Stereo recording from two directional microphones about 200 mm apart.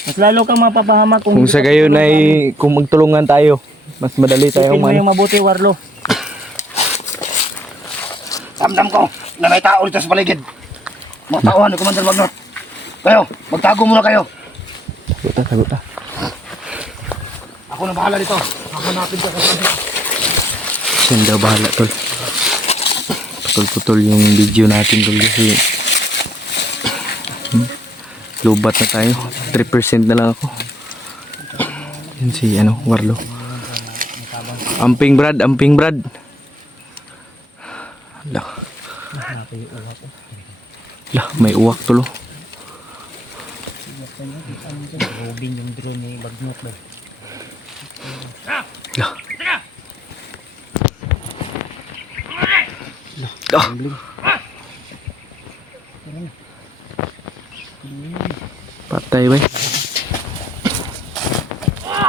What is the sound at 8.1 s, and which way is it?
Walk, 20° left (ahead or behind).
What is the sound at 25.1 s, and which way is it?
Speech, 65° left (ahead or behind).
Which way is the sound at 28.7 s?
50° left (ahead or behind).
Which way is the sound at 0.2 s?
45° right (ahead or behind).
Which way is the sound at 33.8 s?
45° right (ahead or behind).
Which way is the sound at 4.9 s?
45° right (ahead or behind).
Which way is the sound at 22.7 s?
30° left (ahead or behind).